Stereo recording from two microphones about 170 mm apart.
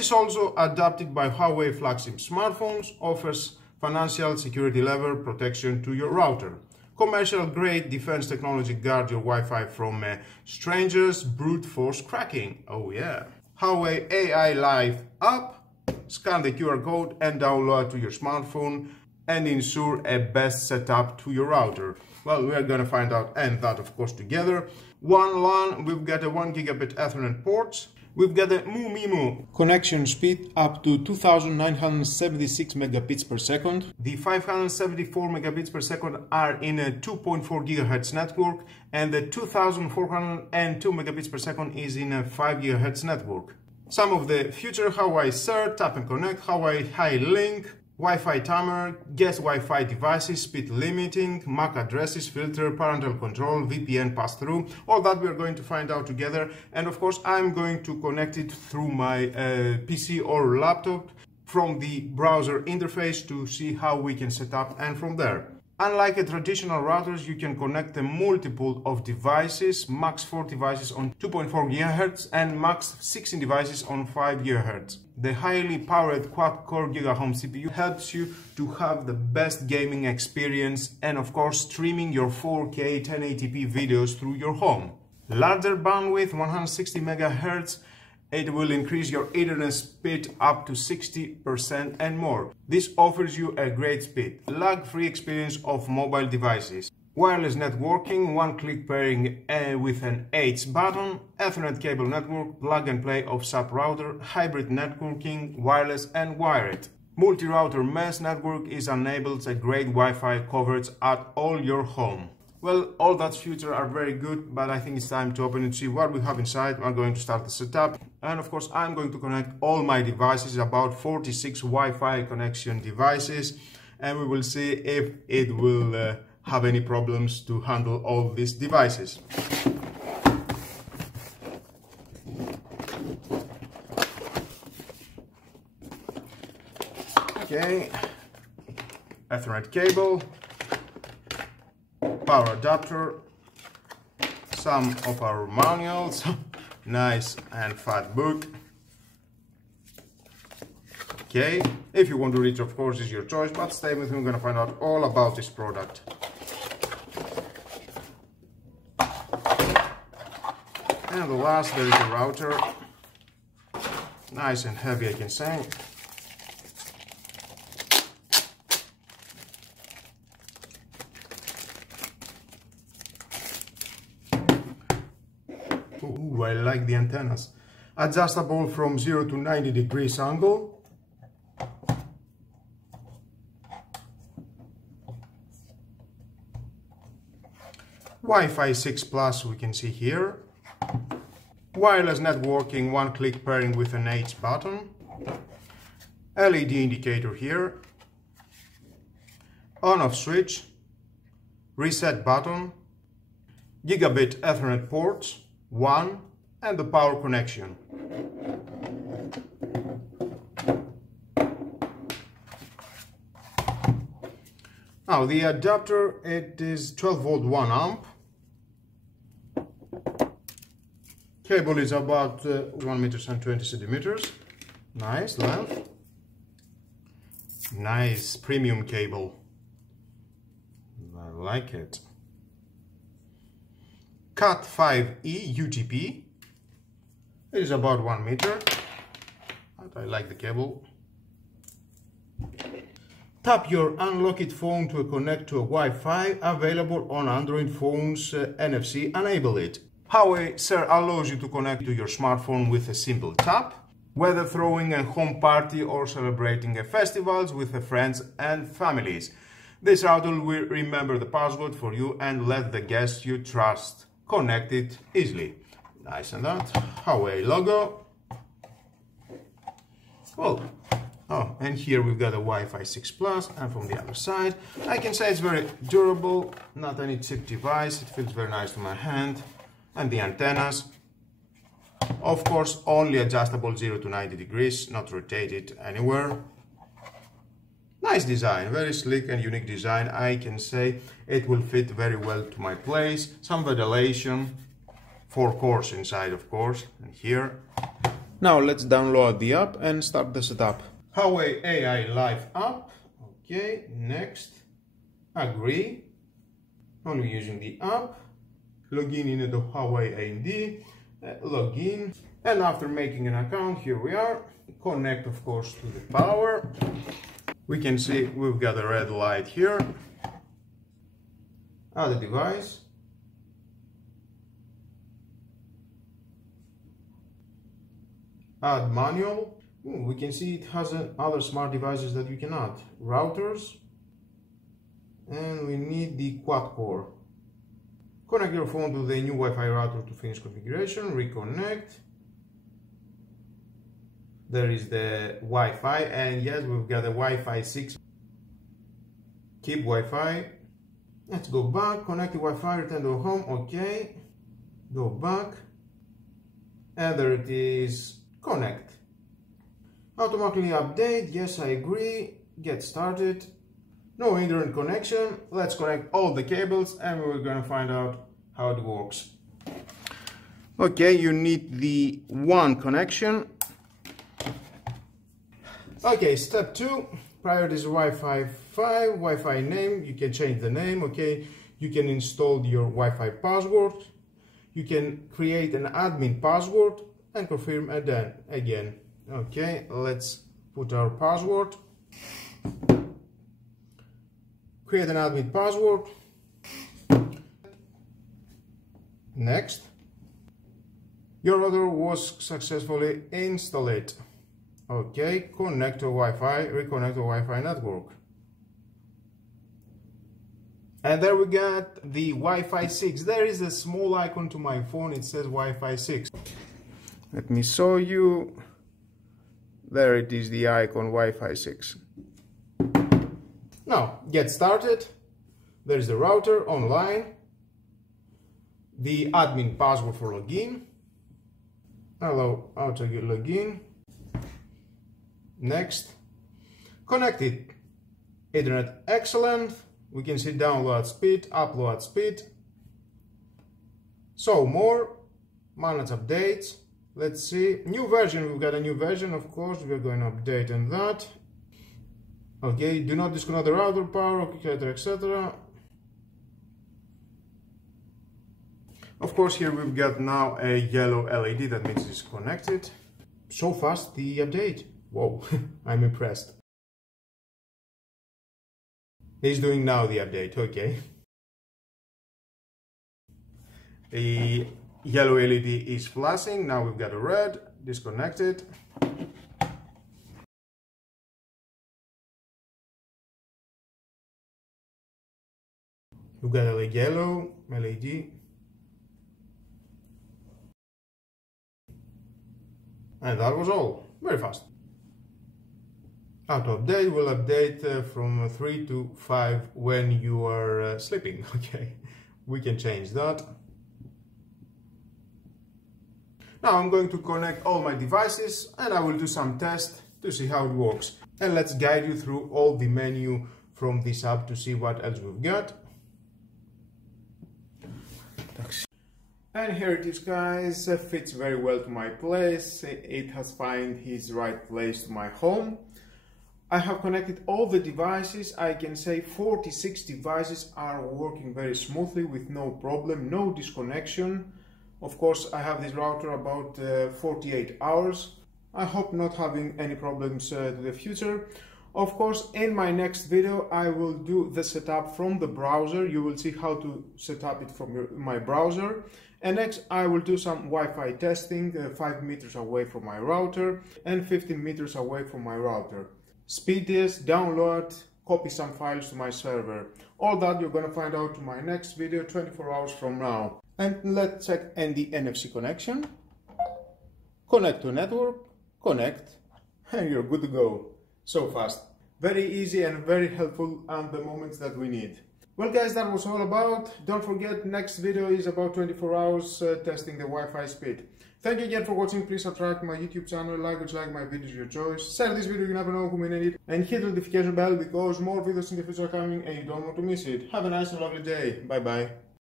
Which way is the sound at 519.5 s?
10° right (ahead or behind).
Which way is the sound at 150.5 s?
5° left (ahead or behind).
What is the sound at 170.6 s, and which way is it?
Typewriter, 10° left (ahead or behind).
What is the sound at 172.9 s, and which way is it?
Crumpling, 10° left (ahead or behind).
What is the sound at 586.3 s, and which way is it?
Speech, 10° right (ahead or behind).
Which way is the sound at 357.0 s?
15° left (ahead or behind).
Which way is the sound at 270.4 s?
5° left (ahead or behind).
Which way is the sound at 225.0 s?
10° left (ahead or behind).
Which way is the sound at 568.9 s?
30° right (ahead or behind).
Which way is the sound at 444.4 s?
30° left (ahead or behind).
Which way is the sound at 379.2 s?
25° left (ahead or behind).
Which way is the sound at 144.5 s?
Centre (ahead or behind).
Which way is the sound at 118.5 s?
5° left (ahead or behind).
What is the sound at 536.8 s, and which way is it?
Speech, 20° right (ahead or behind).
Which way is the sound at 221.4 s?
5° left (ahead or behind).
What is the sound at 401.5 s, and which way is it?
Speech, 25° left (ahead or behind).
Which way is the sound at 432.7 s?
35° left (ahead or behind).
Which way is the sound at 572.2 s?
15° right (ahead or behind).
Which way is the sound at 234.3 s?
5° left (ahead or behind).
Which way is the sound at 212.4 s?
5° left (ahead or behind).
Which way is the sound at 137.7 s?
10° left (ahead or behind).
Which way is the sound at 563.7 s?
30° right (ahead or behind).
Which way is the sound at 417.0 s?
15° left (ahead or behind).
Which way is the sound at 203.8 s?
5° left (ahead or behind).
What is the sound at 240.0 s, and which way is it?
A man's voice, 5° right (ahead or behind).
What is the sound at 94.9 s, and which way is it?
A man's voice, centre (ahead or behind).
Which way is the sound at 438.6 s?
30° left (ahead or behind).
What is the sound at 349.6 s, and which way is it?
Speech, 15° left (ahead or behind).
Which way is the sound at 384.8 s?
30° left (ahead or behind).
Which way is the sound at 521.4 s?
10° right (ahead or behind).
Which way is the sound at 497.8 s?
25° left (ahead or behind).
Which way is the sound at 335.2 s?
15° left (ahead or behind).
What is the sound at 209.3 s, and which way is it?
Dog, 5° right (ahead or behind).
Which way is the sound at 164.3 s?
Centre (ahead or behind).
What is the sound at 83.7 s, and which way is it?
Speech, centre (ahead or behind).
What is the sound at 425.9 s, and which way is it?
Speech, 35° left (ahead or behind).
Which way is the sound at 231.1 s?
5° left (ahead or behind).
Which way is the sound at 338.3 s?
20° left (ahead or behind).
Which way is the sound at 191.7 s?
5° left (ahead or behind).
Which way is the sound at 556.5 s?
5° right (ahead or behind).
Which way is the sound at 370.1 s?
5° left (ahead or behind).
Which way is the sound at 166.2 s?
5° left (ahead or behind).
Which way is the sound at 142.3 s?
10° left (ahead or behind).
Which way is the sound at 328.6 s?
20° left (ahead or behind).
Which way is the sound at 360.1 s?
15° left (ahead or behind).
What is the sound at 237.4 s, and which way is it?
A man's voice, 10° left (ahead or behind).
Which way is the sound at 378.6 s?
25° left (ahead or behind).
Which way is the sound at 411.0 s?
25° left (ahead or behind).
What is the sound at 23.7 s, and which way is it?
Speech, centre (ahead or behind).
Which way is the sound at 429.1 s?
30° left (ahead or behind).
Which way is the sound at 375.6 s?
25° left (ahead or behind).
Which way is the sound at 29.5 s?
40° right (ahead or behind).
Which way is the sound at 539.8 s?
5° right (ahead or behind).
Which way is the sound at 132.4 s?
10° left (ahead or behind).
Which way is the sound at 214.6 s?
5° left (ahead or behind).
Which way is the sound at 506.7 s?
25° left (ahead or behind).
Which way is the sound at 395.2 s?
30° left (ahead or behind).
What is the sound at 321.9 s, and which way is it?
Speech, 15° left (ahead or behind).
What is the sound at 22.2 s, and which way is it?
A man's voice, 10° right (ahead or behind).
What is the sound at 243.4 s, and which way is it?
A man's voice, centre (ahead or behind).